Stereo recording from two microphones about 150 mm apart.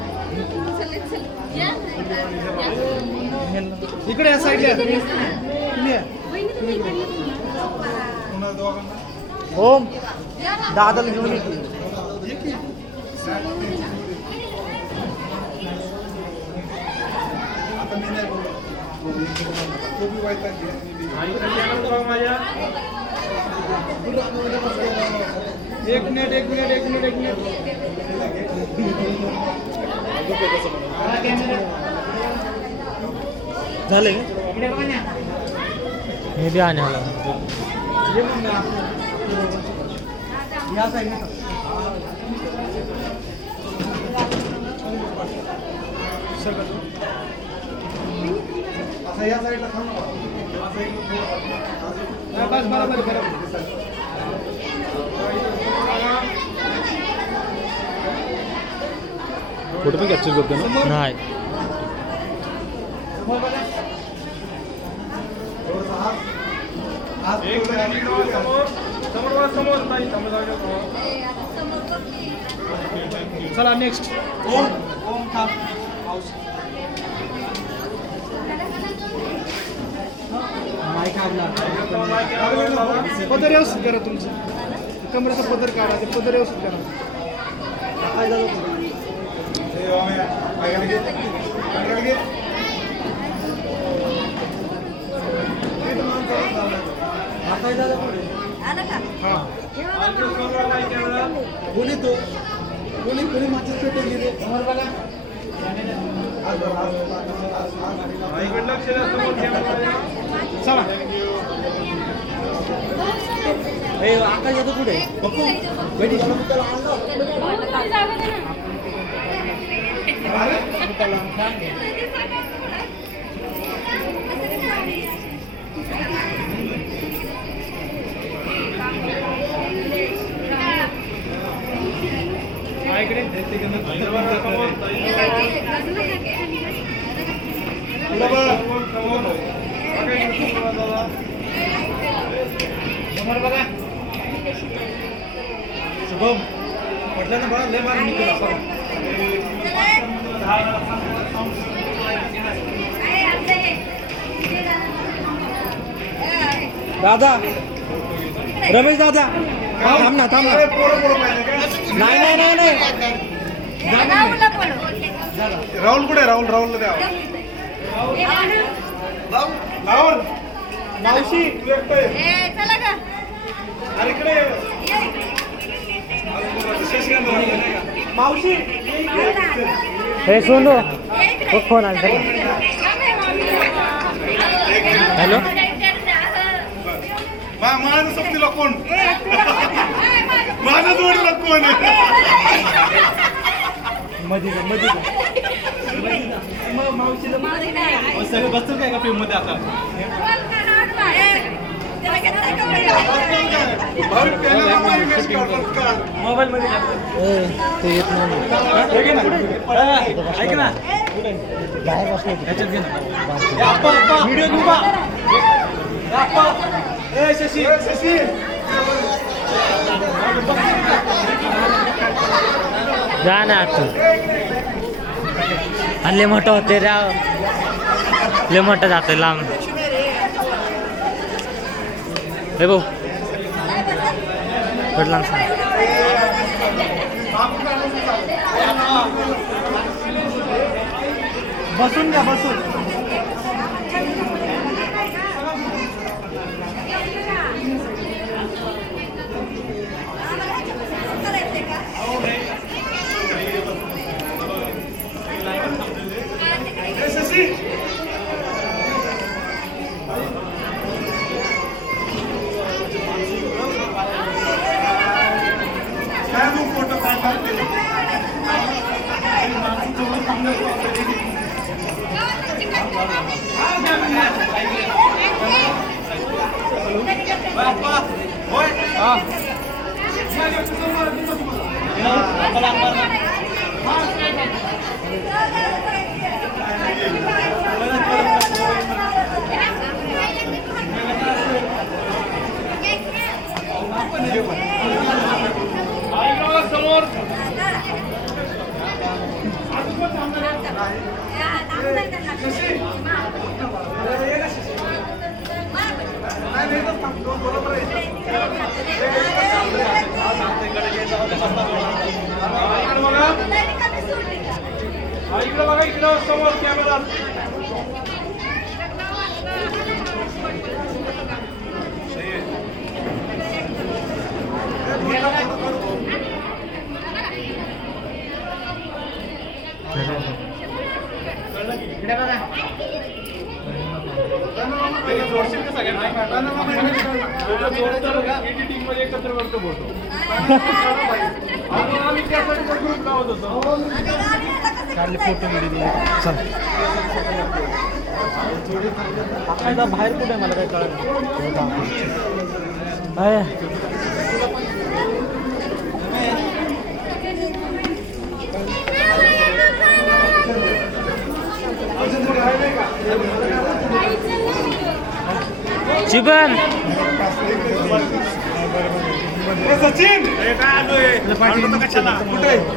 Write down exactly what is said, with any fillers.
इकडे या साईडला ओम दादाला घेऊन येते एक मिनिट एक मिनिट एक मिनिट एक मिनिट झाले हे बी आणायला या साईडने असं या साईडला थांबा बस बरोबर बरोबर फोटो पण कॅप्चर करतो ना नाही चला नेक्स्ट ओम ओम थांब माईक आपला पदर व्यवस्थित करा तुमचं कमरेचा पदर काढा ते पदर व्यवस्थित करा काय झालं काय झालं हां कोणी तो कोणी कोणी माचीस पेटवली रे समोर बघा चला हे आकाश येतो कुठे बघू बैठी शुभम म्हटलं ना बघा लय मार मी तुला दादा रमेश दादा थांब ना थांब ना नाही नाही नाही नाही राहुल कुठे राहुल राहुलला द्या राहुल मावशी तू एकटं चला का अरे इकडे मावशी हे सोनू फोन आला हॅलो माझ्या सोबतीला कोण माझ्या जोडीला कोण मावशीला बसतो काय का फिल्म मध्ये आता मोबाईल मध्ये ऐक ना व्हिडिओ उभा ए शशी शशी जा ना तू आणि लय मोठं होते राव लय मोठं जातोय लांब हे भाऊ पडला बसून घ्या बसून समोर इकडं बघा इकडं समोर कॅमेरा इकडे बघा एडिटिंग मध्ये एकत्र करतो बोलतो आम्ही त्यासाठी ग्रुप लावत होतो चालले फोटो व्हिडिओ चल आता बाहेर कुठे मला काय कळलं आहे जीवन सचिन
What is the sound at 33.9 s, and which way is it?
Speech, 80° right.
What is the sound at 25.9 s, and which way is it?
A man's voice, 90° left.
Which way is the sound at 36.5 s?
10° right (ahead or behind).